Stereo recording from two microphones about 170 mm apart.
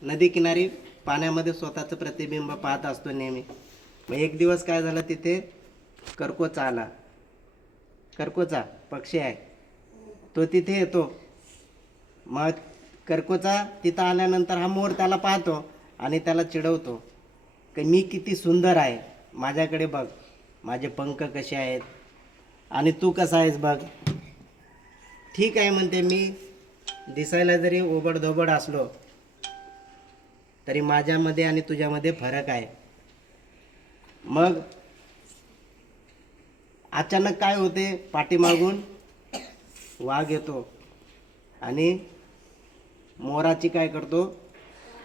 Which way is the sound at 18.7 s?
Centre (ahead or behind).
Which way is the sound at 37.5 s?
5° left (ahead or behind).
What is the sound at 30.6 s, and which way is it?
A man's voice, 60° right (ahead or behind).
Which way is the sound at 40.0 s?
10° left (ahead or behind).